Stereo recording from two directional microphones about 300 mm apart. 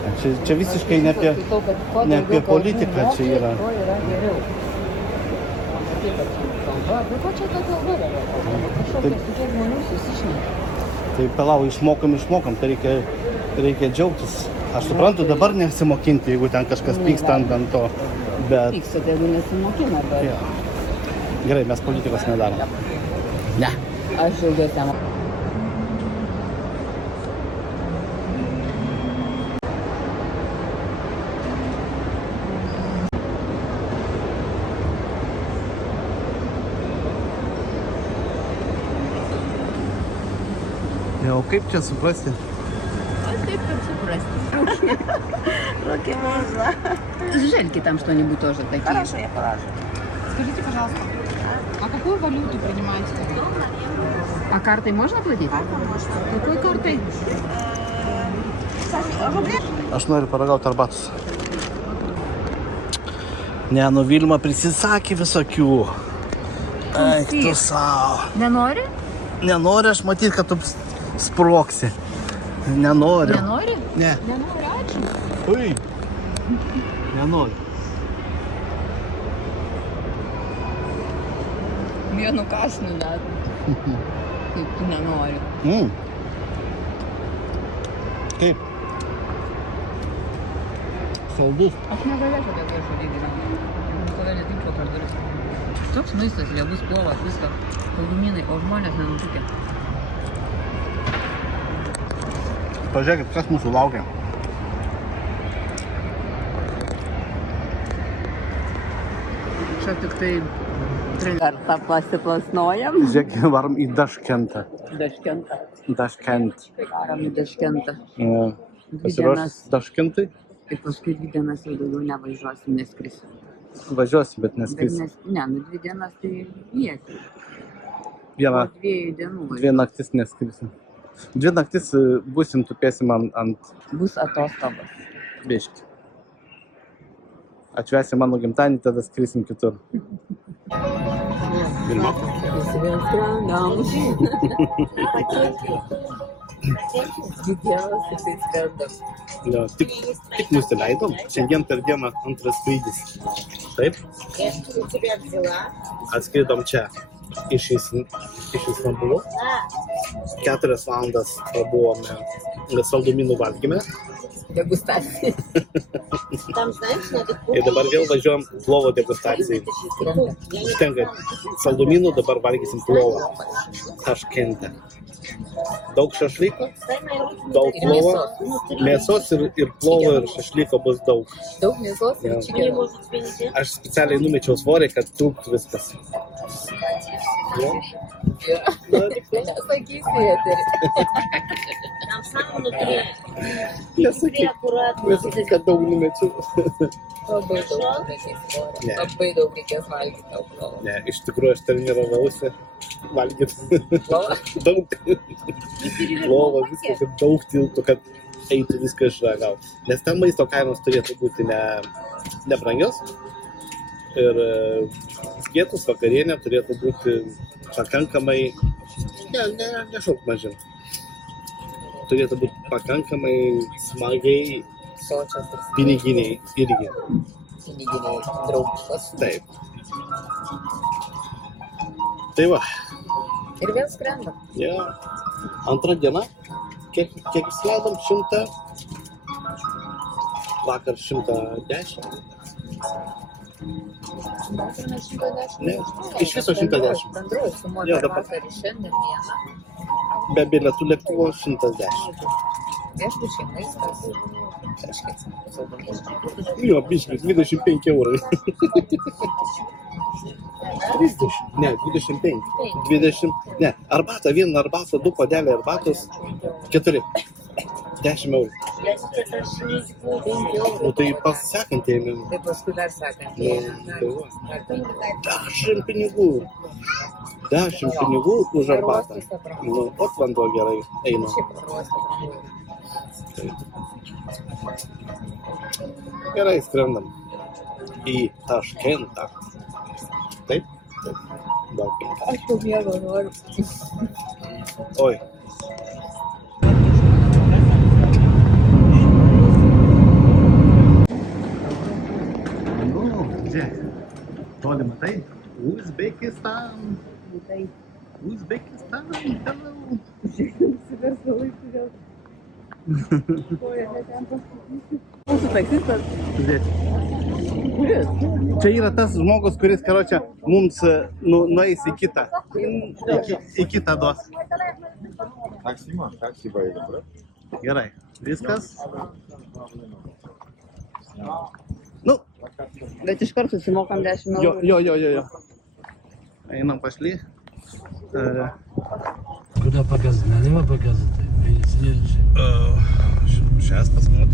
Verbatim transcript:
Čia, čia visiškai ne apie, ne apie politiką čia yra. To yra geriau. Taip, kad kalba, apie ko čia ta kalba yra? Kažkokios tokie žmonių susišneka. Tai palau, išmokam, išmokam, tai reikia, reikia džiaugtis. Aš suprantu, dabar nesimokinti, jeigu ten kažkas pyksta ant to, bet... Pyksta, tai jeigu nesimokina, bet... Ja. Gerai, mes politikos nedarom. Ne. Aš ilgiau temą. O kaip čia suprasti? O taip, kaip suprasti. Руки можно. Жельки там что-нибудь тоже такие. Хорошо, я положу. Скажите, пожалуйста, а какую валюту принимаете? А картой можно платить? Картой можно. Какой картой? Рубли? Aš noriu paragauti arbatos. Ne, nu Vilma prisisakė visokių. Eik tu savo. Nenori? Nenori, aš matyt, kad tu sproksi. Nenoriu. Nenori? Ne. Nenori, ačiū. Ui. Nenori. Vienu kąsniu net. Kaip tu nenori. Mm. Kaip? Saldus. Aš negalėčiau tokia žodybinė. Niekada netinčiau per duris. Toks maistas, riebus plovas, viską. Saldumynai, o žmonės nenutukia. Pažiūrėkit, kas mūsų laukia. Čia tik tai kartą pasiplasnojam. Žiūrėkit, varom į Daškentą. Daškentą. Daškent. Varom į Daškentą. Ja. Pasiruošęs Daškentai? Ir paskui dvi dienas jau daugiau nevažiuosim, neskrisim. Važiuosim, bet neskrisim. Bet nes, ne, nu dvi dienas tai vietim. Viena. Po dviejų dienų. Dvi naktis neskrisim. Dvi naktis būsim, tupėsim ant... ant... Bus atostogos. Biški. Atvesim mano gimtadienį, tada skrisim kitur. Vilma? Visi vėl skrendam. Kiekvienas tiktai skrendam. Ja, tik, tik nusileidom. Šiandien per dieną antras skrydis. Taip? Atskridom čia. Iš Istanbulo. Keturias valandas pabuvome saldumynų valgyme. Degustacijai. Ir dabar vėl važiuojam plovo degustacijai. Užtenka saldumynų, dabar valgysim plovą. Taškente. Daug šašlyko? Daug plovo? Mėsos ir, ir plovo ir šašlyko bus daug. Daug mėsos ir čikino. Aš specialiai numečiau svorį, kad trūktų viskas. Ja. Nesakysi eterį. Tam savo nuturė. Nesakyk. Nesakyk, kad daug numečiau. Labai daug reikės svorį. Labai daug reikės valgyti tau plovo. Ne, iš tikrųjų aš treniravausi valgyti. Plovo? Daug. Plovo, viską, kad daug tiltų, kad eitų viską išragauti. Nes ten maisto kainos turėtų būti ne, nebrangios. Ir pietus, vakarienė turėtų būti pakankamai, ne, ne, nešauk mažiau. Turėtų būti pakankamai smagiai, piniginiai irgi. Piniginiai draugiškos. Taip. Tai va. Ir vėl skrenda. Ja. Antra diena. Kiek, kiek įsileidom? Šimtą. Vakar šimtą dešimt. Ne, iš viso šimtas dešimt. Bendroji suma per vakarį šiandien dieną. Be bilietų lėktuvo šimtas dešimt. Viešbučiai maistas. Kažkaip saugumiai. Jo, biškai, dvidešimt penki eurai. trisdešimt, ne, dvidešimt penki. dvidešimt, ne, arbata, vieną arbatą, du puodeliai arbatos, keturi. dešimt eurų. Nu tai pas sekantį ėmėm. Tai paskui dar sekantį. Dešimt pinigų. Dešimt pinigų už arbatą. Nu, ot vanduo gerai eina. Gerai, skrendam į Taškentą. Taip? Taip. Daug. Aš jau miego noriu. Oi. Toli matai? Uzbekistan. Uzbekistan. Hello. Žiūrėjusi verslo laikų vėl. Koja neten pasakysiu. Mūsų taksistas. Žiūrėk. Kuris? Čia yra tas žmogus, kuris, karočią, mums nu, nueis į kitą. Į, į kitą duos. Taksima, taksima yra, bro. Gerai. Viskas. Nu. Bet iš karto susimokam dešimt eurų. Jo, jo, jo, jo. Einam, пошли. Куда показать? Налево показать? Сейчас посмотрим.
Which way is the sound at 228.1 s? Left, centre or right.
Centre.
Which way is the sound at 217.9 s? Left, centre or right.
Centre.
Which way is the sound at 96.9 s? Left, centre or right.
Left.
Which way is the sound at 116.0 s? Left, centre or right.
Centre.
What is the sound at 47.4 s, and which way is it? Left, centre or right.
Speech, left.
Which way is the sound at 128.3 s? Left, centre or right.
Centre.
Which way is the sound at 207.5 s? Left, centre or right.
Centre.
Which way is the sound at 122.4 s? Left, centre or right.
Centre.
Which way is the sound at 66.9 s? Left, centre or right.
Centre.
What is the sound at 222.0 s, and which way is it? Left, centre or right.
Speech, centre.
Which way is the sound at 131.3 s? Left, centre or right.
Centre.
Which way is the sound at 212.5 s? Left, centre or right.
Centre.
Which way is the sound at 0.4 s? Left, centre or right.
Centre.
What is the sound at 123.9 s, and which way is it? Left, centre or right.
Speech, centre.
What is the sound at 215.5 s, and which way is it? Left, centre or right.
Speech, centre.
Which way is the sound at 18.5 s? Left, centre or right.
Centre.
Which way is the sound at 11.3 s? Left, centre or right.
Centre.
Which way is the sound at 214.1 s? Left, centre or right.
Centre.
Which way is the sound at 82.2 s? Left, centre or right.
Left.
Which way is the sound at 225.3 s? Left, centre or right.
Centre.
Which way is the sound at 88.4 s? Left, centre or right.
Right.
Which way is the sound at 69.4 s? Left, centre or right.
Centre.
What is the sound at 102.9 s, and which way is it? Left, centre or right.
Speech, centre.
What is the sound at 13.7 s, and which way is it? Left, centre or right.
Speech, centre.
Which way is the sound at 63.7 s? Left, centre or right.
Centre.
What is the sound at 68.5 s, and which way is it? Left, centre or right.
Speech, centre.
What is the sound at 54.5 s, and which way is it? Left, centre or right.
Speech, left.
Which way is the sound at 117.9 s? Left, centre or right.
Centre.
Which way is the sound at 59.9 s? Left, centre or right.
Centre.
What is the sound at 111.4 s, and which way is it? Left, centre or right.
Speech, centre.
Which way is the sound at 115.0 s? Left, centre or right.
Centre.